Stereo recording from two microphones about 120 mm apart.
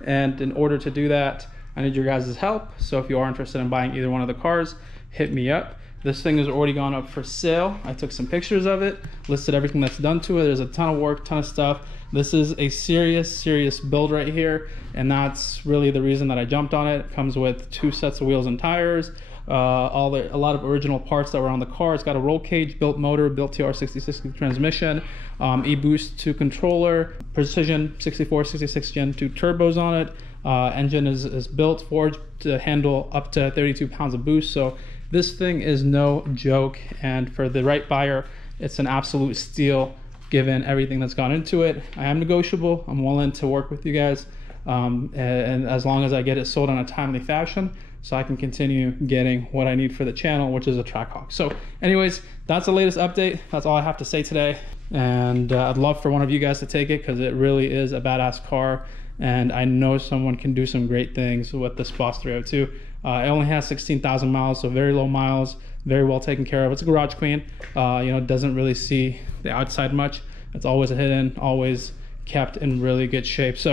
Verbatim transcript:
And in order to do that, I need your guys' help. So if you are interested in buying either one of the cars, hit me up. This thing has already gone up for sale. I took some pictures of it, listed everything that's done to it. There's a ton of work, ton of stuff. This is a serious, serious build right here. And that's really the reason that I jumped on it. It comes with two sets of wheels and tires. Uh, all the, a lot of original parts that were on the car. It's got a roll cage, built motor, built T R sixty sixty transmission, um, e-boost two controller, precision sixty-four sixty-six gen two turbos on it. Uh, engine is, is built, forged to handle up to thirty-two pounds of boost. So this thing is no joke, and for the right buyer, it's an absolute steal given everything that's gone into it. I am negotiable. I'm willing to work with you guys, um, and, and as long as I get it sold in a timely fashion, so I can continue getting what I need for the channel, which is a Trackhawk. So anyways, that's the latest update. That's all I have to say today. And uh, I'd love for one of you guys to take it, because it really is a badass car. And I know someone can do some great things with this Boss three oh two. Uh, it only has sixteen thousand miles, so very low miles, very well taken care of. It's a garage queen. Uh, you know, doesn't really see the outside much. It's always a hidden, always kept in really good shape. So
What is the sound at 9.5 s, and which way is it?
Speech, 20° right (ahead or behind).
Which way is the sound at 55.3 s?
15° right (ahead or behind).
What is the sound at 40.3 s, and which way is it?
Speech, 20° right (ahead or behind).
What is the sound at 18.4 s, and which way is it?
Speech, 20° right (ahead or behind).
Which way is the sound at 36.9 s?
5° left (ahead or behind).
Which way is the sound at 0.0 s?
Centre (ahead or behind).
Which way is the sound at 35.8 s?
5° left (ahead or behind).